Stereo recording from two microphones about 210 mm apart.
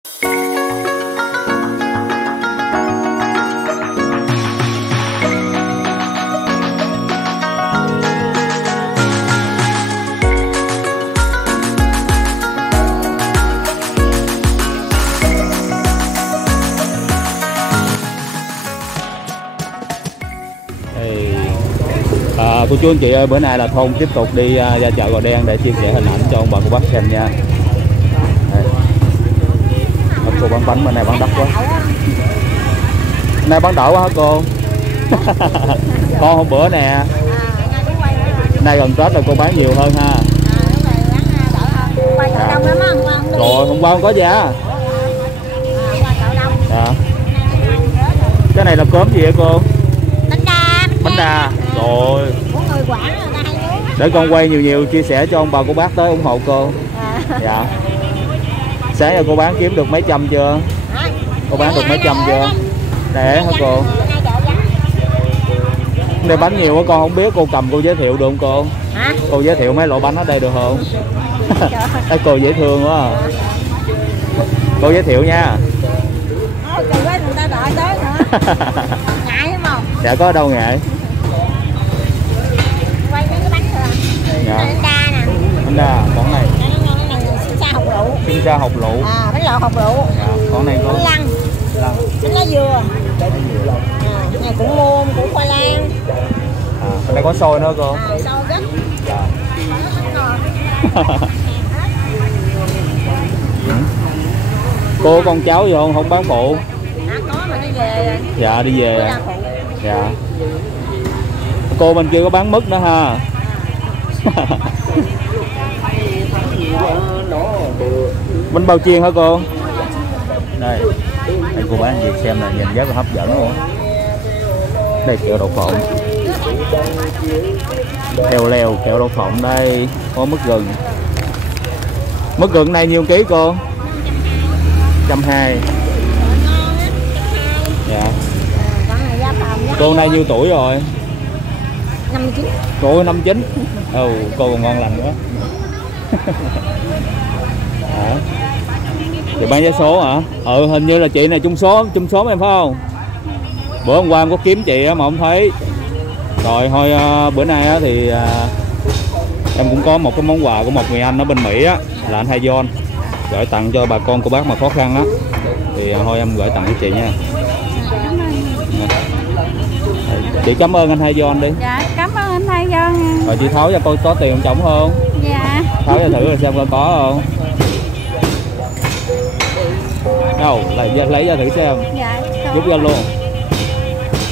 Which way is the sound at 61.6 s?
5° left (ahead or behind).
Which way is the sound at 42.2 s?
10° left (ahead or behind).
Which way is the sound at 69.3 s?
15° left (ahead or behind).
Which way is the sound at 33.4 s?
15° left (ahead or behind).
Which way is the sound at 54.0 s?
10° left (ahead or behind).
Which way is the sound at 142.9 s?
25° left (ahead or behind).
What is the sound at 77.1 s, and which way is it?
Music, 10° right (ahead or behind).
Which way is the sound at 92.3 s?
30° left (ahead or behind).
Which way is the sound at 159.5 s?
35° left (ahead or behind).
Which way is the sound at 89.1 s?
15° left (ahead or behind).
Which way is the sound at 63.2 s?
15° left (ahead or behind).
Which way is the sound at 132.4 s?
20° left (ahead or behind).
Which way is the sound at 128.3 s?
15° left (ahead or behind).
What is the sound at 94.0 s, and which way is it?
Vehicle, 30° left (ahead or behind).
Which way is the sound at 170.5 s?
25° left (ahead or behind).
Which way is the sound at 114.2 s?
25° left (ahead or behind).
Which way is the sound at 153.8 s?
25° left (ahead or behind).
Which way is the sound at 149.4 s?
30° left (ahead or behind).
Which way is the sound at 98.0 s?
50° left (ahead or behind).